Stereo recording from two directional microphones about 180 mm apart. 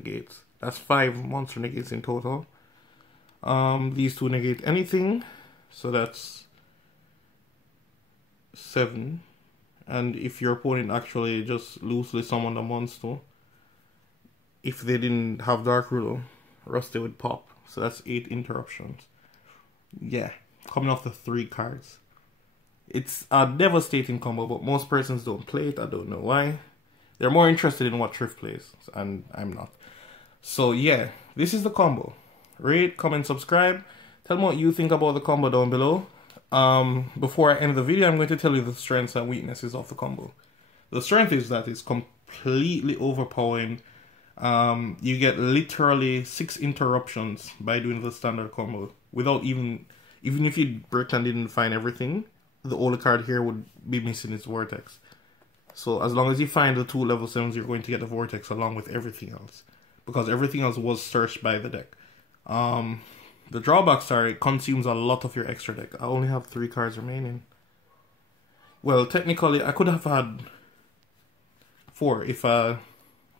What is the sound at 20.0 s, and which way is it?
Speech, 35° left (ahead or behind).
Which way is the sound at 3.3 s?
30° left (ahead or behind).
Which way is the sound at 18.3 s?
40° left (ahead or behind).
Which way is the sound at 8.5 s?
35° left (ahead or behind).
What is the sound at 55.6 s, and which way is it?
Speech, 20° left (ahead or behind).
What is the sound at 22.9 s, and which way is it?
Speech, 30° left (ahead or behind).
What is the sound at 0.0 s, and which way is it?
Speech, 10° left (ahead or behind).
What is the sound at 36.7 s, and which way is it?
Speech, 30° left (ahead or behind).